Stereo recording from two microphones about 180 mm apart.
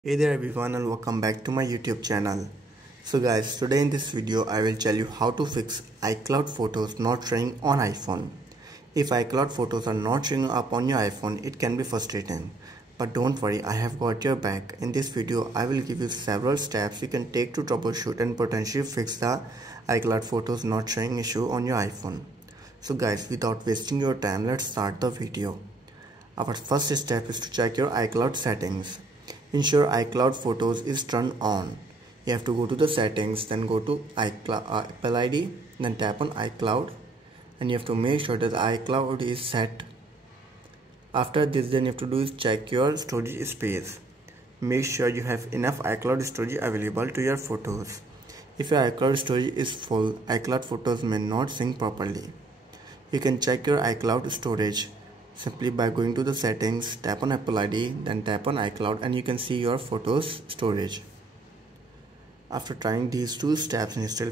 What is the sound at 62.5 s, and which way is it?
Speech, 25° right (ahead or behind).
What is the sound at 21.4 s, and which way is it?
Speech, 20° right (ahead or behind).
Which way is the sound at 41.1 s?
30° right (ahead or behind).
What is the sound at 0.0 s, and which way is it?
Speech, centre (ahead or behind).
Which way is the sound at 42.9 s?
20° right (ahead or behind).